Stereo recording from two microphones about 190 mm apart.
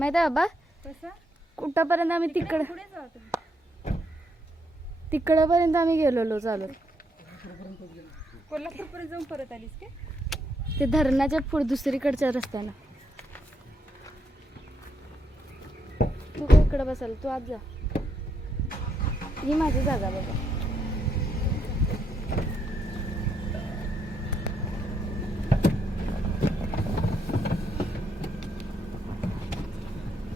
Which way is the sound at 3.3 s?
15° right (ahead or behind).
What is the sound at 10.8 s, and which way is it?
Speech, centre (ahead or behind).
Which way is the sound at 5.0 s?
10° right (ahead or behind).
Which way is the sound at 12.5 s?
20° right (ahead or behind).